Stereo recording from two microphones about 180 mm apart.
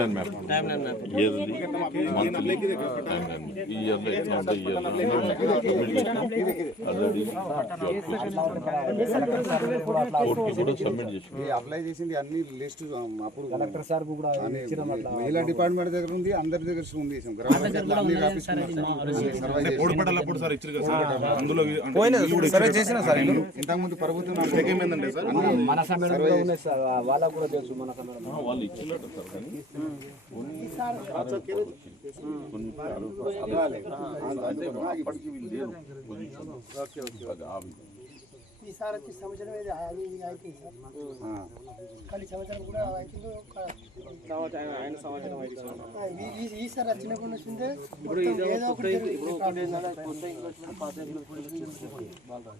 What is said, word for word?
Apply చేసింది అన్ని list అప్పుడు కలెక్టర్ సార్ కూడా మహిళా డిపార్ట్మెంట్ దగ్గర ఉంది, అందరి దగ్గర ఉంది. ఇంతకుముందు ప్రభుత్వం మన సమయంలో ఉన్నాయి సార్, వాళ్ళకు కూడా తెలుసు. మన సమయంలో వాళ్ళు ఇచ్చినట్టు సార్ ఈసారి వచ్చి సంవత్సరం అయిపోయింది సార్, కానీ సంవత్సరం కూడా అవుతుందో ఆయన సంవత్సరం ఈసారి వచ్చినప్పుడు వచ్చిందే ఏదో ఒకటి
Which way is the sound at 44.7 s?
20° right (ahead or behind).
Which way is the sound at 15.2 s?
55° right (ahead or behind).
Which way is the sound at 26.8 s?
45° right (ahead or behind).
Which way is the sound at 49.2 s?
30° right (ahead or behind).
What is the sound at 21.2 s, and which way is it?
A man's voice, 60° right (ahead or behind).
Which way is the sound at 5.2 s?
30° left (ahead or behind).